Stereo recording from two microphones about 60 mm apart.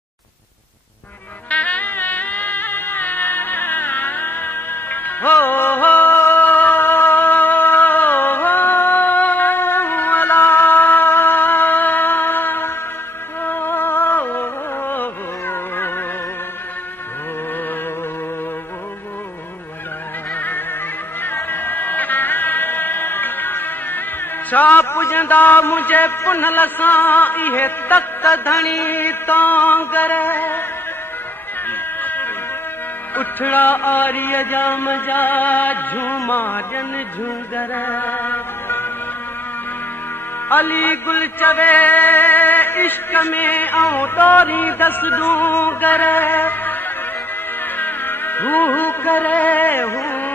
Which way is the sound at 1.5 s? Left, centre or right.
Left.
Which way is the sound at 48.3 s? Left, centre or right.
Left.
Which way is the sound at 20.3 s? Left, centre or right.
Left.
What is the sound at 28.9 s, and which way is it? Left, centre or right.
A man's voice, left.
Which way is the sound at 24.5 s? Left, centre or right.
Left.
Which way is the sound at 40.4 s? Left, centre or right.
Left.